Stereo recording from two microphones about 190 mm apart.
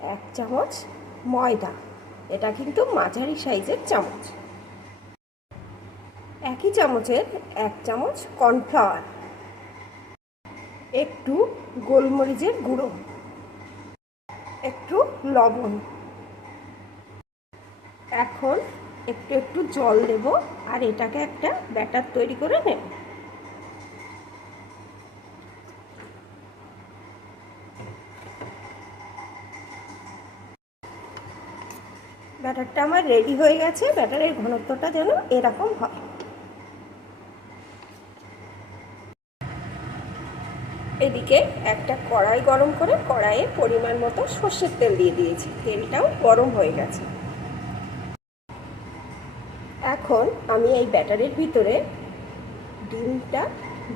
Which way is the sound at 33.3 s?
15° left (ahead or behind).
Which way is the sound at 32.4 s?
20° left (ahead or behind).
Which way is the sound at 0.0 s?
20° left (ahead or behind).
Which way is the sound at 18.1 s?
25° left (ahead or behind).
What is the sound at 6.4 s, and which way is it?
A woman's voice, 20° left (ahead or behind).